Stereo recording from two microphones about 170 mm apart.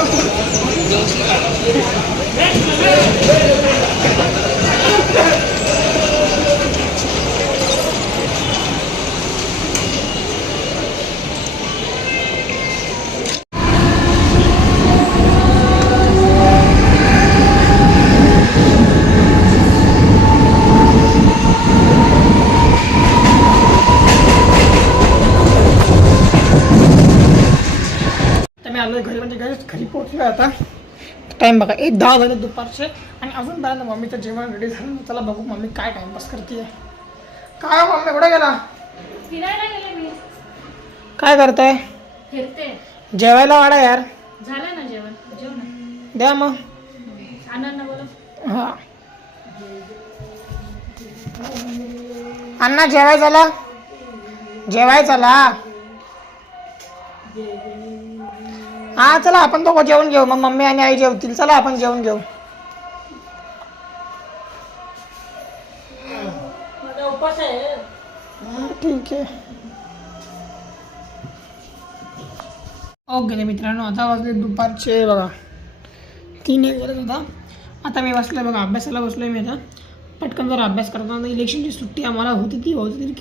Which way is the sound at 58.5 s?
5° left (ahead or behind).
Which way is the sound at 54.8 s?
10° left (ahead or behind).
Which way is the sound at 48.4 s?
15° right (ahead or behind).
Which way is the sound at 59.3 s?
5° left (ahead or behind).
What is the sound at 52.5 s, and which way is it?
A woman's voice, 15° left (ahead or behind).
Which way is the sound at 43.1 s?
20° right (ahead or behind).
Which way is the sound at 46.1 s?
25° right (ahead or behind).